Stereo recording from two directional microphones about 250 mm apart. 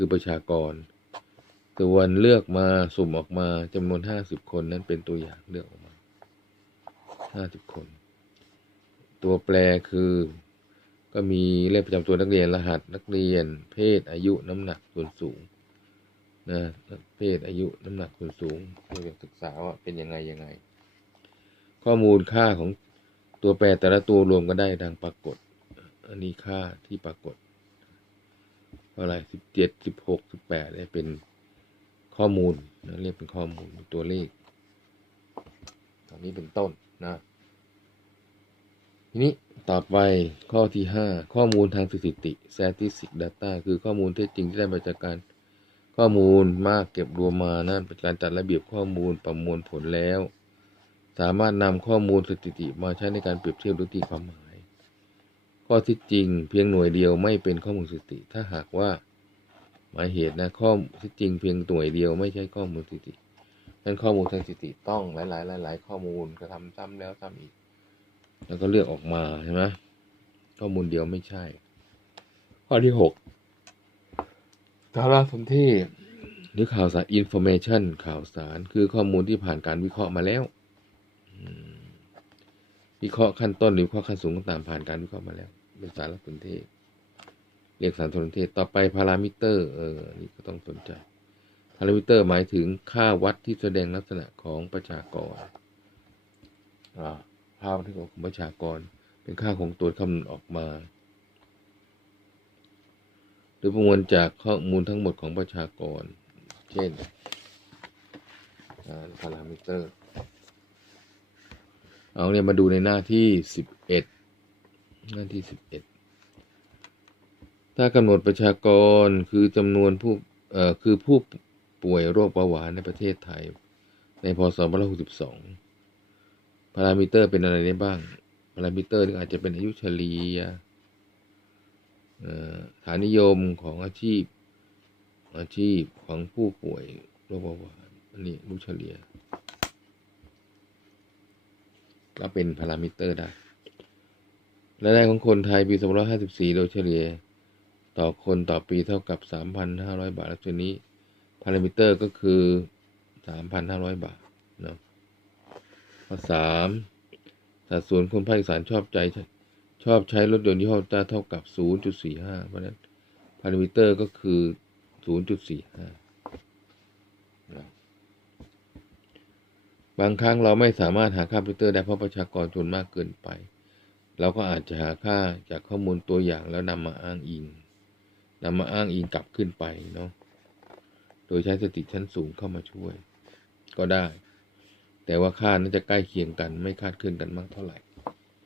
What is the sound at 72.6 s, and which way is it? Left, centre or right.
Speech, left.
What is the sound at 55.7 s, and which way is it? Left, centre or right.
Speech, left.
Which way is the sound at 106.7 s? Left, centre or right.
Centre.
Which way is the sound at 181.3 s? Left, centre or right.
Left.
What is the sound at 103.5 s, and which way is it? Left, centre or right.
Speech, left.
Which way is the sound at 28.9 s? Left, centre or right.
Left.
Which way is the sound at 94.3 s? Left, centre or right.
Left.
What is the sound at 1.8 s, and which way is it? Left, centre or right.
Speech, left.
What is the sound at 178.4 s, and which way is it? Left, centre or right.
A man's voice, left.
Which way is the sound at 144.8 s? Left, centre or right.
Left.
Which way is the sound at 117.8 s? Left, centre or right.
Left.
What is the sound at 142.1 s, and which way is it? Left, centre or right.
A man's voice, centre.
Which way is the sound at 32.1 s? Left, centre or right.
Left.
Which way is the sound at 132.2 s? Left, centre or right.
Left.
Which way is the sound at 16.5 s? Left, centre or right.
Left.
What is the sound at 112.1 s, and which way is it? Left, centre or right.
Speech, centre.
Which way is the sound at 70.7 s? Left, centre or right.
Left.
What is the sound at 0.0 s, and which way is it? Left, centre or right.
Speech, left.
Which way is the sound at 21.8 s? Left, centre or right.
Left.